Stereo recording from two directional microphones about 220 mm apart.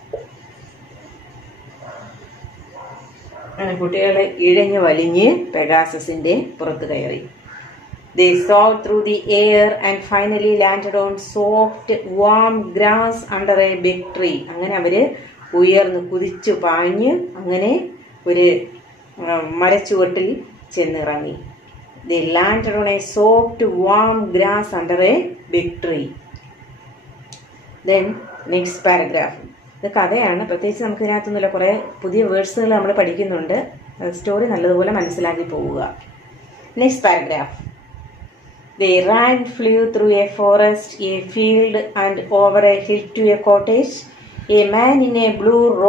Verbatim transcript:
അങ്ങനെ കുട്ടികളെ ഇഴഞ്ഞു വലിഞ്ഞ് പെഗാസസിന്റെ പുറത്ത് കയറി. They soared through the air and finally landed on soft, warm grass under a big tree. അങ്ങനെ അവര് ഉയർന്ന് കുതിച്ചു പാഞ്ഞ് അങ്ങനെ ഒരു മരച്ചുവട്ടിൽ ചെന്നിറങ്ങി. They landed on a soft, warm grass under a big tree. Then next paragraph. ഇത് കഥയാണ്, പ്രത്യേകിച്ച് നമുക്ക് ഇതിനകത്തൊന്നുമില്ല, കുറെ പുതിയ വേർഡ്സുകൾ നമ്മൾ പഠിക്കുന്നുണ്ട്. സ്റ്റോറി നല്ലതുപോലെ മനസ്സിലാക്കി പോവുക. Next paragraph. They ran, flew through a forest, a field, and over a hill to a cottage. A man in a blue robe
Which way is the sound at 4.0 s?
15° left (ahead or behind).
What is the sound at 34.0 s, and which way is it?
A woman's voice, 15° left (ahead or behind).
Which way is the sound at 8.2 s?
15° left (ahead or behind).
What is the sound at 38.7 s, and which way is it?
A woman's voice, 20° left (ahead or behind).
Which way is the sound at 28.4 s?
20° left (ahead or behind).